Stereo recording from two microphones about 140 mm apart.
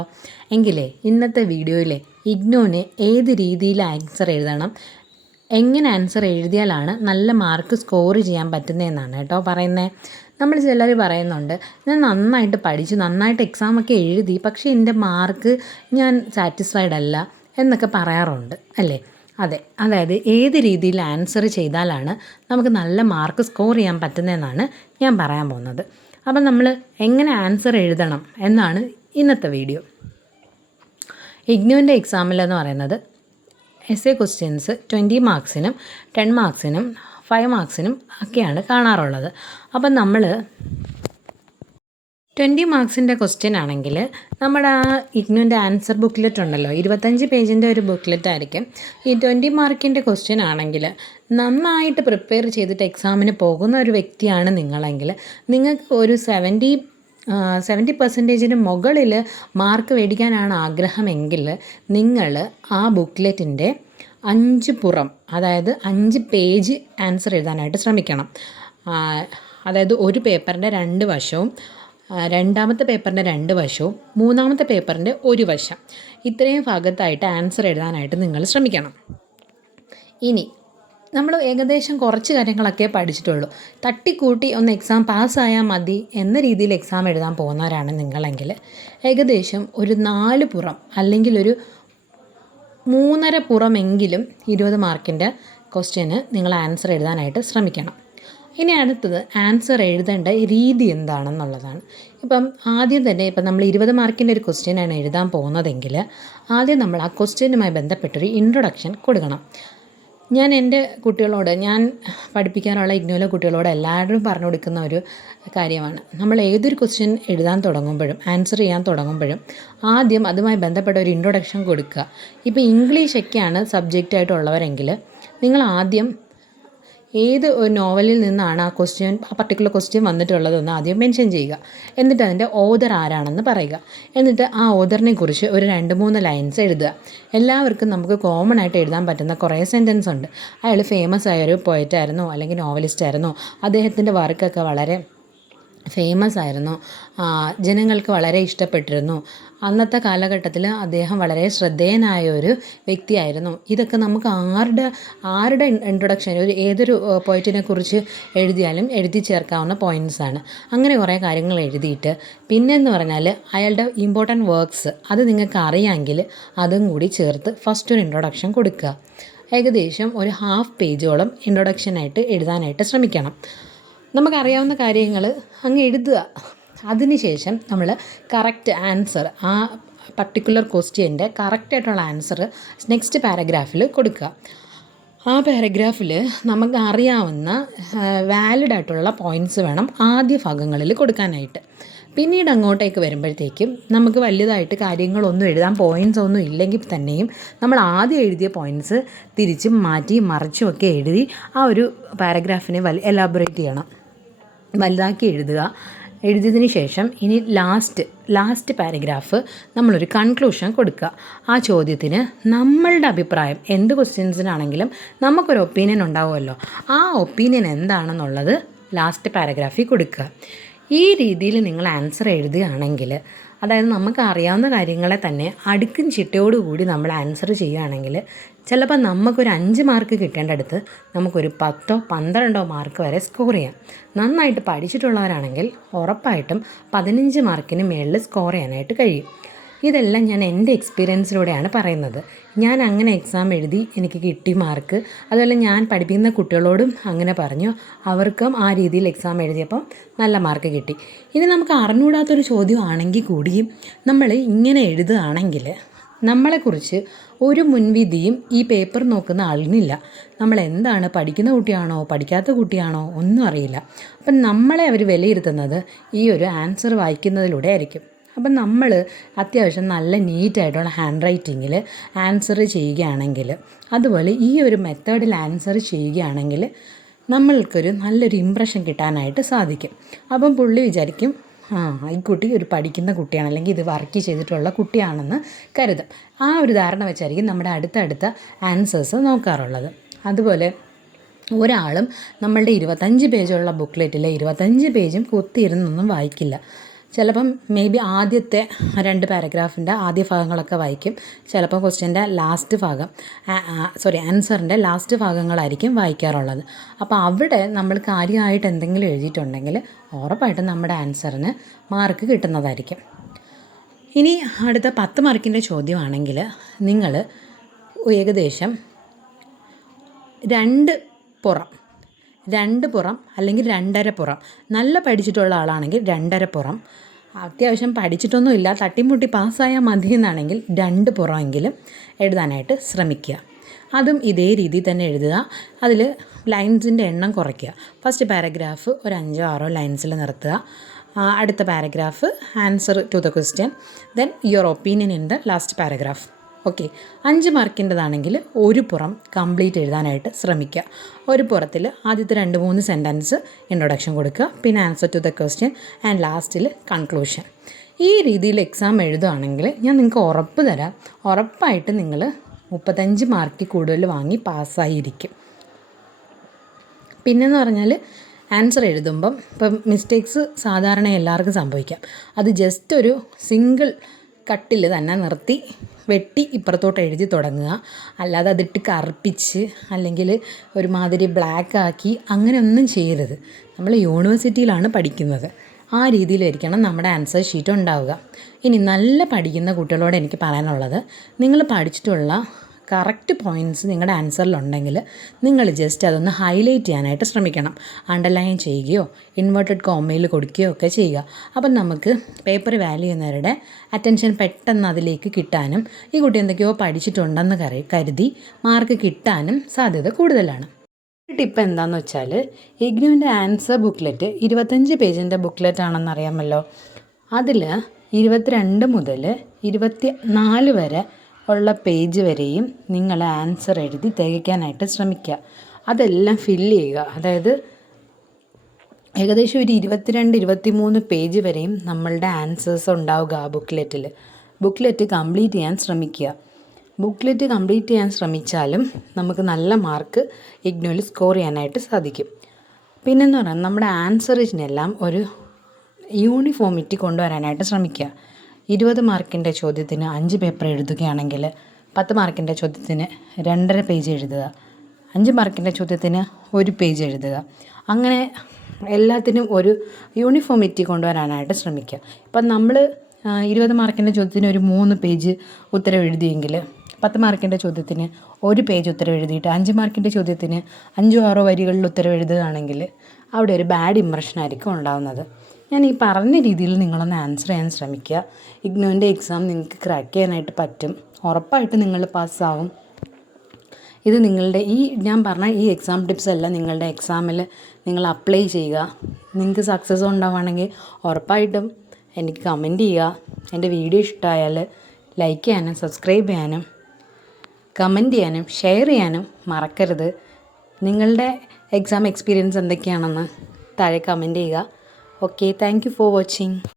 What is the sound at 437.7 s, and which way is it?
Speech, 10° left (ahead or behind).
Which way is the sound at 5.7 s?
30° right (ahead or behind).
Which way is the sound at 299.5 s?
35° right (ahead or behind).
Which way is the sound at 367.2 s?
30° right (ahead or behind).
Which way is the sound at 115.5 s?
30° right (ahead or behind).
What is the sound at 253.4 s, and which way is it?
Speech, 60° right (ahead or behind).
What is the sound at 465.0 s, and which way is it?
A woman's voice, 10° left (ahead or behind).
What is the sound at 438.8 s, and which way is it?
A woman's voice, 20° left (ahead or behind).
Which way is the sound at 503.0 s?
20° left (ahead or behind).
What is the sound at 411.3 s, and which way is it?
A woman's voice, 10° left (ahead or behind).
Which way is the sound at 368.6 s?
40° right (ahead or behind).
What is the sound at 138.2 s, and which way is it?
A woman's voice, 20° right (ahead or behind).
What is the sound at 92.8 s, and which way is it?
A woman's voice, 20° right (ahead or behind).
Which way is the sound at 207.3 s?
10° right (ahead or behind).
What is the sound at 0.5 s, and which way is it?
A woman's voice, 30° right (ahead or behind).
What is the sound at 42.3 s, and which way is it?
A woman's voice, 5° right (ahead or behind).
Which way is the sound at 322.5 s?
40° right (ahead or behind).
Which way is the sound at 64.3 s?
15° right (ahead or behind).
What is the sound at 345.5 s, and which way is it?
A woman's voice, 45° right (ahead or behind).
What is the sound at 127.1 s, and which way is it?
Speech, 30° right (ahead or behind).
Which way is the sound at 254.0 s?
35° right (ahead or behind).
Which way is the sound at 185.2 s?
45° right (ahead or behind).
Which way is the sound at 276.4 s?
30° right (ahead or behind).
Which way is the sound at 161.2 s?
30° right (ahead or behind).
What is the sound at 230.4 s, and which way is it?
A woman's voice, 20° right (ahead or behind).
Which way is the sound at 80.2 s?
30° right (ahead or behind).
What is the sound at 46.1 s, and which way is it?
Speech, 20° right (ahead or behind).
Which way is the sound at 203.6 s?
30° right (ahead or behind).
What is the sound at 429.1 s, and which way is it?
A woman's voice, 10° left (ahead or behind).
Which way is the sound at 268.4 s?
25° right (ahead or behind).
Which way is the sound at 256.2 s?
30° right (ahead or behind).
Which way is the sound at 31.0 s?
10° right (ahead or behind).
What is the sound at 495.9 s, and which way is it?
Speech, 5° right (ahead or behind).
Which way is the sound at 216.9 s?
25° right (ahead or behind).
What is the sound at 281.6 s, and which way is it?
A woman's voice, 30° right (ahead or behind).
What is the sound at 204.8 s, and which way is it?
A woman's voice, 20° right (ahead or behind).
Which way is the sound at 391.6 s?
40° right (ahead or behind).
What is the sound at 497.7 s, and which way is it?
Speech, 5° left (ahead or behind).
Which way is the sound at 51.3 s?
20° right (ahead or behind).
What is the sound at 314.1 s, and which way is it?
A woman's voice, 55° right (ahead or behind).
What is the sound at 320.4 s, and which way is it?
A woman's voice, 45° right (ahead or behind).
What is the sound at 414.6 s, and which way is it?
A woman's voice, 20° left (ahead or behind).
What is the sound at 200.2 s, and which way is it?
A woman's voice, 20° right (ahead or behind).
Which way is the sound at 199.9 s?
30° right (ahead or behind).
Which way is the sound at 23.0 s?
5° right (ahead or behind).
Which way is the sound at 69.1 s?
30° right (ahead or behind).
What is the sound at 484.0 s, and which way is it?
A woman's voice, 10° left (ahead or behind).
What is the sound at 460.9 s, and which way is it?
Speech, 15° left (ahead or behind).